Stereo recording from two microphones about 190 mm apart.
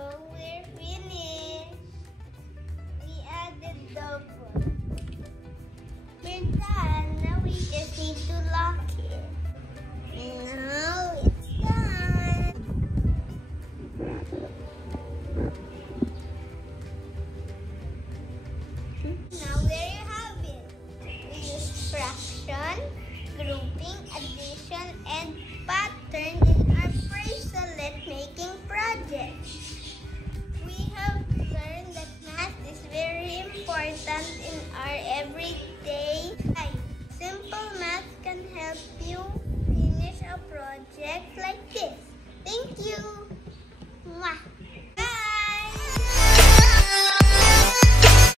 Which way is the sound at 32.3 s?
Centre (ahead or behind).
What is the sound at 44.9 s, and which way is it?
Music, centre (ahead or behind).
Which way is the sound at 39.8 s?
Centre (ahead or behind).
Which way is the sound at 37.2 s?
Centre (ahead or behind).